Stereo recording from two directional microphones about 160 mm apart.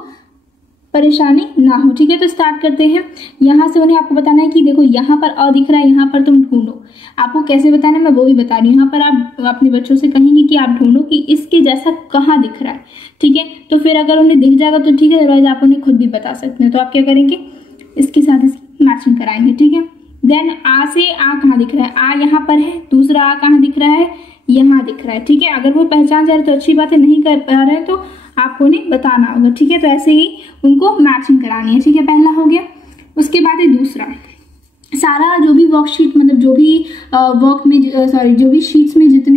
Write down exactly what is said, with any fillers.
परेशानी ना हो। ठीक है, तो स्टार्ट करते हैं। यहाँ से उन्हें आपको बताना है कि देखो यहाँ पर अ दिख रहा है, यहाँ पर तुम ढूंढो। आपको कैसे बताना है मैं वो भी बता रही हूँ। यहाँ पर आप अपने बच्चों से कहेंगे कि आप ढूंढो कि इसके जैसा कहाँ दिख रहा है। ठीक है, तो फिर अगर उन्हें दिख जाएगा तो ठीक है, अदरवाइज आप उन्हें खुद भी बता सकते हैं। तो आप क्या करेंगे, इसके साथ इसकी मैचिंग कराएंगे। ठीक है, देन आ से आ कहाँ दिख रहा है, आ यहाँ पर है, दूसरा आ कहाँ दिख रहा है, यहाँ दिख रहा है। ठीक है, अगर वो पहचान जा रहे तो अच्छी बात है, नहीं कर पा रहे तो आपको उन्हें बताना होगा। ठीक है, तो ऐसे ही उनको मैचिंग करानी है। ठीक है, पहला हो गया। उसके बाद है दूसरा। सारा जो भी वर्कशीट मतलब जो भी वर्क में सॉरी जो भी शीट्स में जितने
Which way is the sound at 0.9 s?
35° left (ahead or behind).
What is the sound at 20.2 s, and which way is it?
A woman's voice, 35° left (ahead or behind).